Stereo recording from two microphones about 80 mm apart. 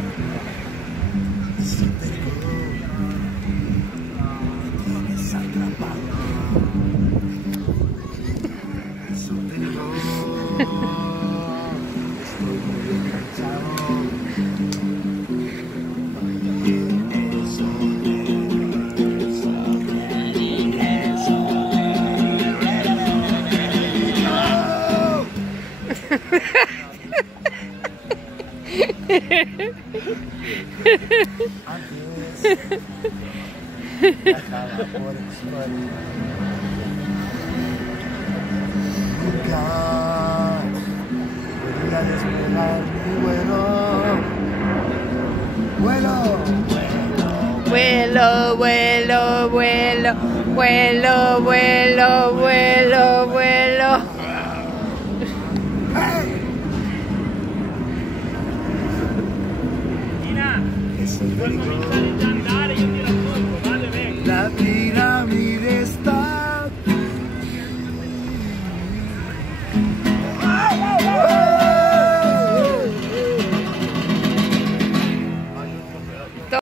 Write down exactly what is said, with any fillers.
Nunca podría despegar mi vuelo. Vuelo, vuelo, vuelo, vuelo, vuelo, vuelo, vuelo, vuelo. ¡Hey! La pirámide está.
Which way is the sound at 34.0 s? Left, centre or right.
Centre.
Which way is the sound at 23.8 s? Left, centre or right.
Left.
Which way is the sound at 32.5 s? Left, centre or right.
Centre.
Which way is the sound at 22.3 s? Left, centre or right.
Right.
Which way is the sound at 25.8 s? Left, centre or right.
Centre.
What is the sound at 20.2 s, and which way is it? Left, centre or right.
Music, left.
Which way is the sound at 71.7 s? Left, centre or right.
Centre.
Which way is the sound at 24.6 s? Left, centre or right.
Left.